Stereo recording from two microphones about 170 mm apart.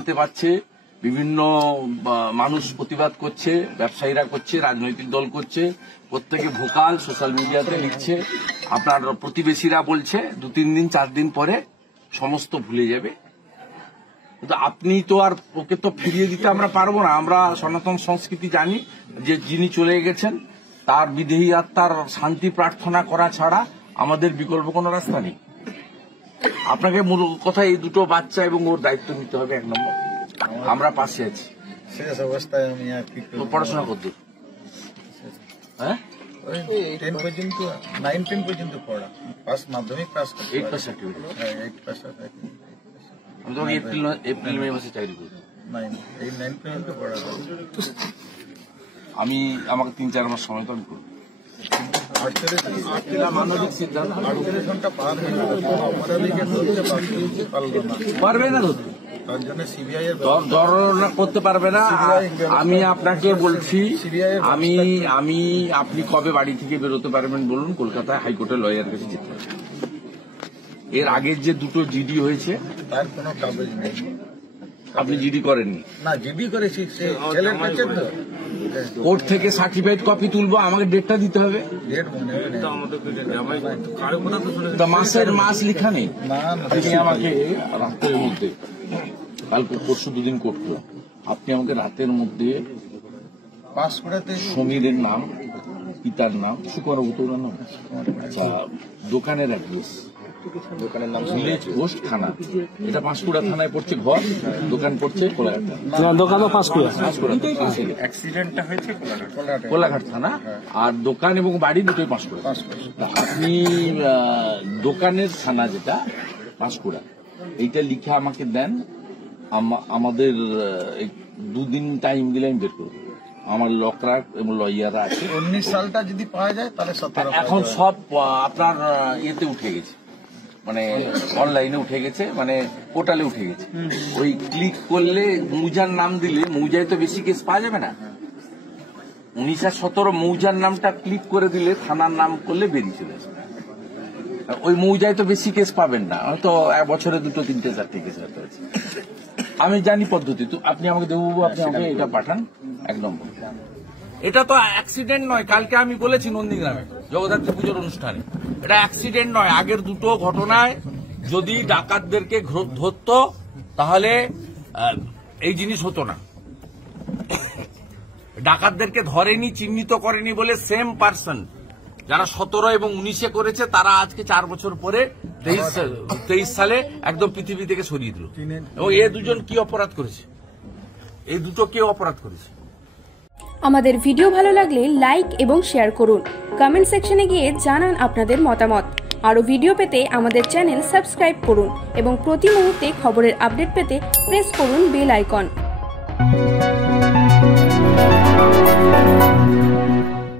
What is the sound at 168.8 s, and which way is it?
A man's voice, 10° right (ahead or behind).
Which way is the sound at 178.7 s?
5° left (ahead or behind).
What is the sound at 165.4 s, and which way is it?
A man's voice, 10° right (ahead or behind).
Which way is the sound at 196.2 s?
Centre (ahead or behind).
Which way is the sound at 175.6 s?
Centre (ahead or behind).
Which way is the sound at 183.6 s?
Centre (ahead or behind).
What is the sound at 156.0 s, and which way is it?
A man's voice, 10° right (ahead or behind).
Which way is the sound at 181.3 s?
15° right (ahead or behind).